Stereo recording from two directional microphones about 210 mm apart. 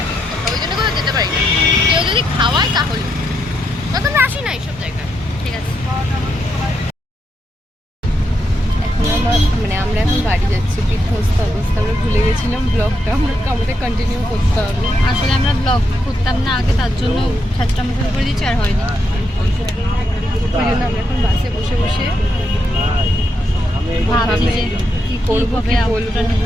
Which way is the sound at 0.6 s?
20° right (ahead or behind).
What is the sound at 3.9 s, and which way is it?
Speech, 10° right (ahead or behind).